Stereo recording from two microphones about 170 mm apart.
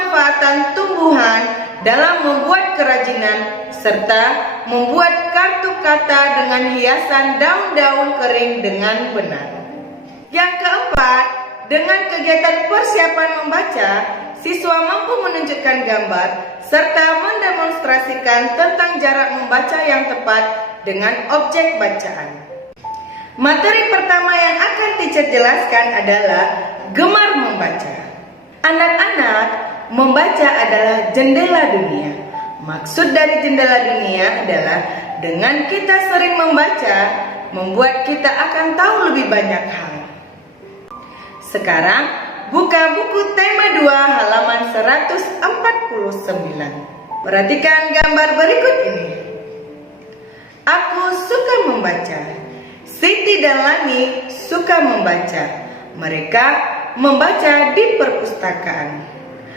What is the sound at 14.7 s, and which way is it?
A woman's voice, 20° right (ahead or behind).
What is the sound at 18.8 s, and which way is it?
A woman's voice, 15° right (ahead or behind).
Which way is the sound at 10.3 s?
15° right (ahead or behind).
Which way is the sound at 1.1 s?
15° right (ahead or behind).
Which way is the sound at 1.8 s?
15° right (ahead or behind).